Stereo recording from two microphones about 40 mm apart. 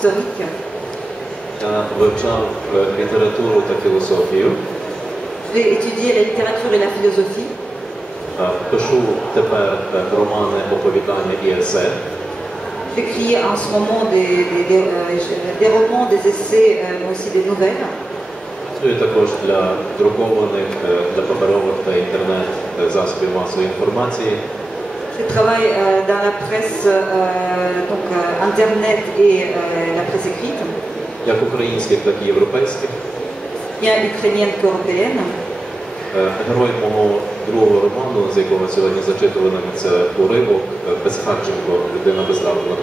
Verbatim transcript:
Заняття. Я вивчав літературу та філософію. J'ai étudié la littérature et la philosophie. Пишу тепер романи, оповідання і есе. J'écris en ce moment des, des, des, des romans, des essais, mais aussi des nouvelles. Працюю також для друкованих, для паперових та інтернет засобів масової інформації. Je travaille euh, dans la presse, euh, donc euh, internet et euh, la presse écrite. Як українських, так і європейських. Bien ukrainienne qu'européenne. Герой мого другого роману, з якого сьогодні зачитували, це Уривок, Безхатченко, людина без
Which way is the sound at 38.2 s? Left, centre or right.
Left.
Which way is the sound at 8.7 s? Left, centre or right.
Left.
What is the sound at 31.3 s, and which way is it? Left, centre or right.
Speech, left.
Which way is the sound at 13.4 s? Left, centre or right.
Left.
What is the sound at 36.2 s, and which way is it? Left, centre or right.
A man's voice, centre.